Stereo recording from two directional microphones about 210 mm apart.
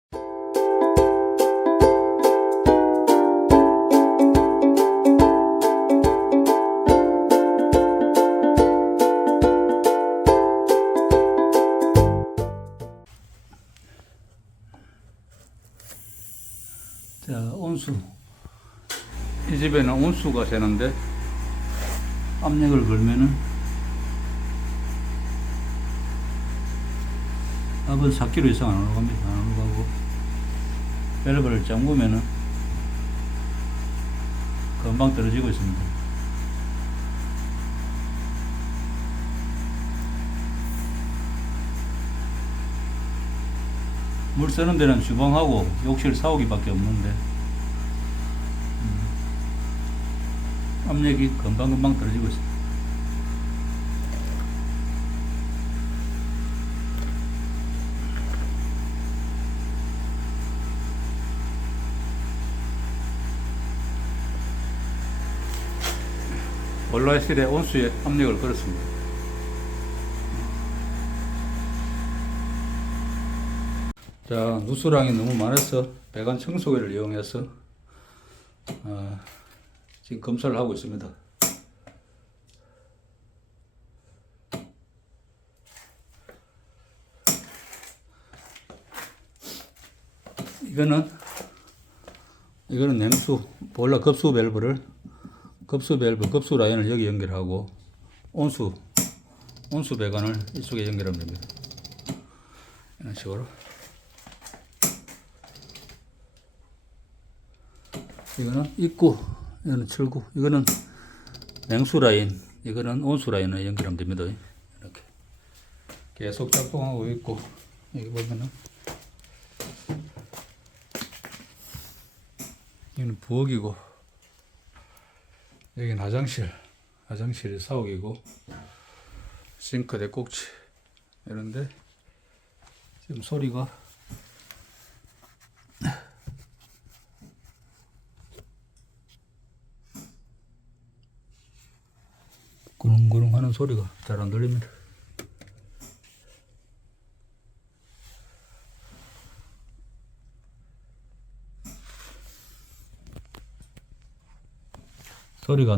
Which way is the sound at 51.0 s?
10° left (ahead or behind).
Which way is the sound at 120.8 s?
5° left (ahead or behind).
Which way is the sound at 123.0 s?
5° left (ahead or behind).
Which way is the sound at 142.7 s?
5° left (ahead or behind).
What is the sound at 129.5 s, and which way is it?
Speech, 10° left (ahead or behind).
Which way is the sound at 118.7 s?
20° right (ahead or behind).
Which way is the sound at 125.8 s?
Centre (ahead or behind).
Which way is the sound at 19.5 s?
5° left (ahead or behind).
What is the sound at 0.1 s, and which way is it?
Music, centre (ahead or behind).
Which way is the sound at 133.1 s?
Centre (ahead or behind).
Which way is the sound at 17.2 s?
Centre (ahead or behind).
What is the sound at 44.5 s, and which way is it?
Speech, 5° left (ahead or behind).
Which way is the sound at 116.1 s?
5° left (ahead or behind).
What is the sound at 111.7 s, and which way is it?
Speech, 15° left (ahead or behind).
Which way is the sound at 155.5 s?
5° right (ahead or behind).